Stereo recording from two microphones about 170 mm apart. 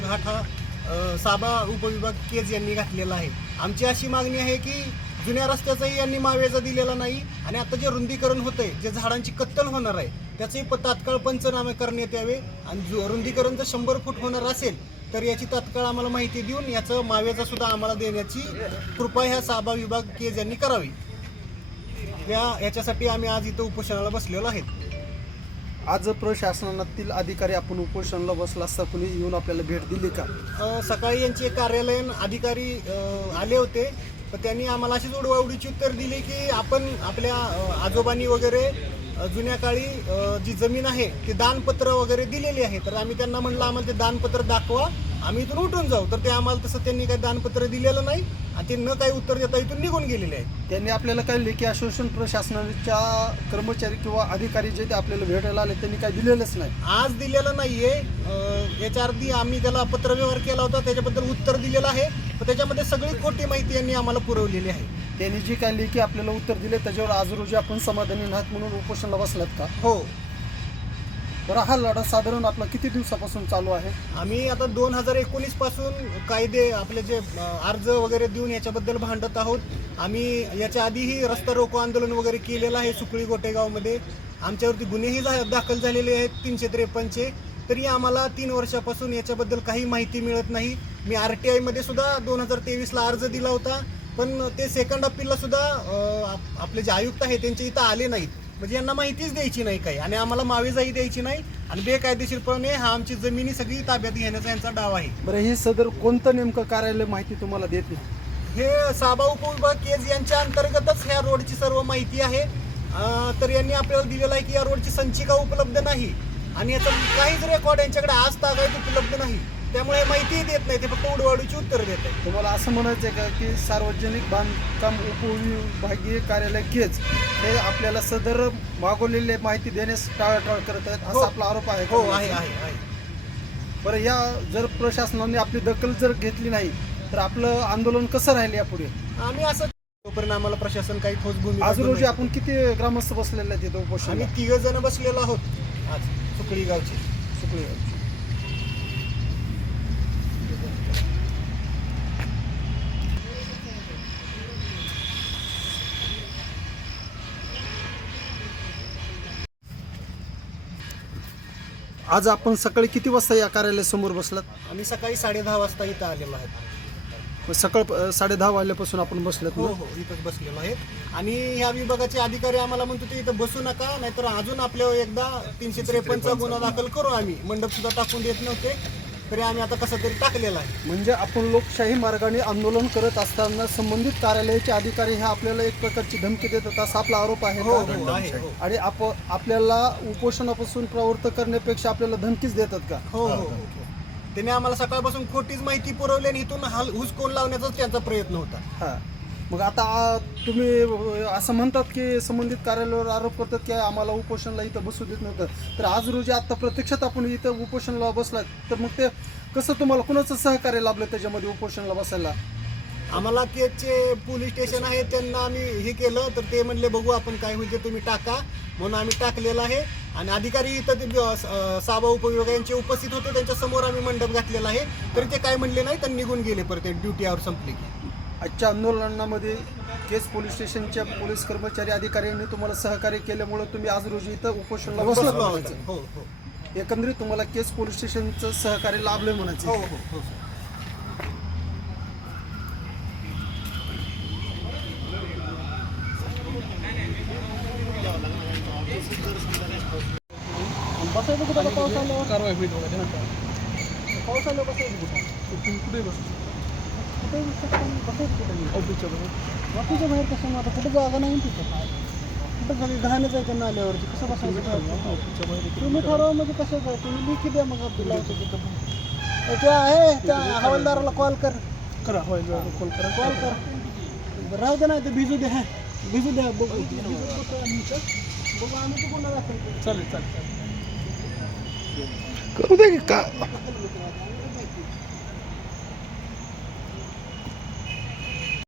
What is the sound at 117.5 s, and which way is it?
Speech, 20° left (ahead or behind).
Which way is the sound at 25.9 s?
15° right (ahead or behind).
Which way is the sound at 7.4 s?
15° left (ahead or behind).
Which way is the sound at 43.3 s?
15° left (ahead or behind).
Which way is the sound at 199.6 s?
20° right (ahead or behind).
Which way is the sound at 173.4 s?
45° left (ahead or behind).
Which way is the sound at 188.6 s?
20° right (ahead or behind).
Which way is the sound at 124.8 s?
10° right (ahead or behind).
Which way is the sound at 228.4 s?
20° right (ahead or behind).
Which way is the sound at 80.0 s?
55° left (ahead or behind).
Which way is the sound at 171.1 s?
30° left (ahead or behind).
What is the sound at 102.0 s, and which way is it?
Speech, 15° left (ahead or behind).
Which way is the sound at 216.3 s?
45° left (ahead or behind).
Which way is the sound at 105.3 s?
20° right (ahead or behind).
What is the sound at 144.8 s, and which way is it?
Speech, 55° left (ahead or behind).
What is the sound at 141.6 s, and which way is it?
Speech, 15° right (ahead or behind).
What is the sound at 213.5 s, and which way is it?
Speech, 45° left (ahead or behind).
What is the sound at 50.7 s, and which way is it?
Speech, 10° right (ahead or behind).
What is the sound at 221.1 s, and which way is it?
Music, 40° left (ahead or behind).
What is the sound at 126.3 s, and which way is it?
Speech, 15° right (ahead or behind).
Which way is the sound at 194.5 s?
20° left (ahead or behind).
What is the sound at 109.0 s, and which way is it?
Speech, 10° left (ahead or behind).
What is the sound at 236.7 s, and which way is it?
Speech, 20° right (ahead or behind).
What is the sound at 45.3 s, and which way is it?
Speech, 20° left (ahead or behind).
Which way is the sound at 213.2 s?
20° left (ahead or behind).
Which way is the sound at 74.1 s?
20° left (ahead or behind).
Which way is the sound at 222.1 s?
15° left (ahead or behind).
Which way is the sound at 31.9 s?
10° left (ahead or behind).